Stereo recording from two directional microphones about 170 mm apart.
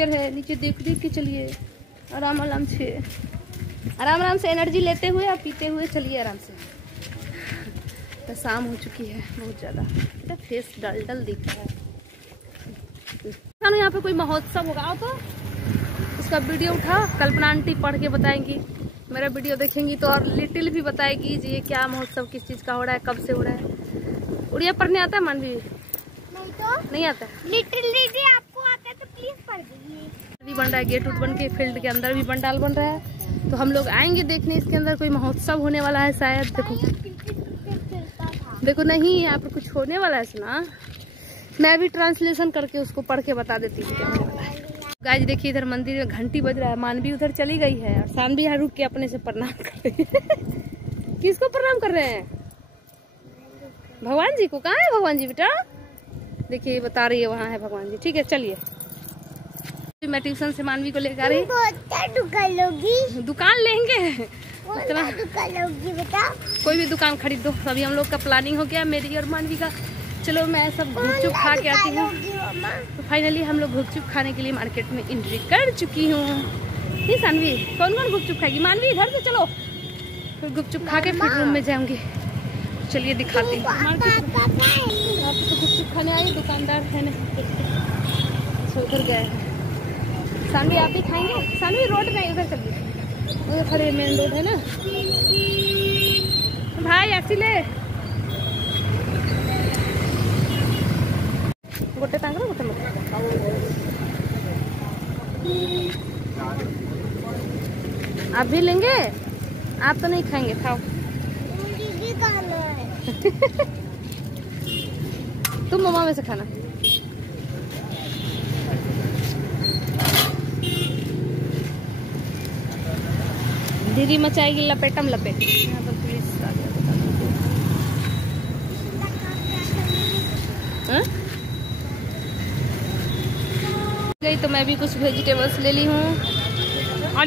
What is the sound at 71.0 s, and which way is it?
Speech, 15° right (ahead or behind).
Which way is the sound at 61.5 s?
10° right (ahead or behind).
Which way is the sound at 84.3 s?
40° right (ahead or behind).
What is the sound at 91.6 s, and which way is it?
Speech, 15° left (ahead or behind).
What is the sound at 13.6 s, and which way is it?
Speech, 10° right (ahead or behind).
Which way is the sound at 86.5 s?
40° left (ahead or behind).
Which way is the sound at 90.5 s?
20° left (ahead or behind).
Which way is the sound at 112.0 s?
40° right (ahead or behind).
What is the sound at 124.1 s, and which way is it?
A woman's voice, 35° right (ahead or behind).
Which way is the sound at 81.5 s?
5° right (ahead or behind).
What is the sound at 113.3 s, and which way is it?
Speech, 15° right (ahead or behind).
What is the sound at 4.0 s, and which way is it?
Speech, centre (ahead or behind).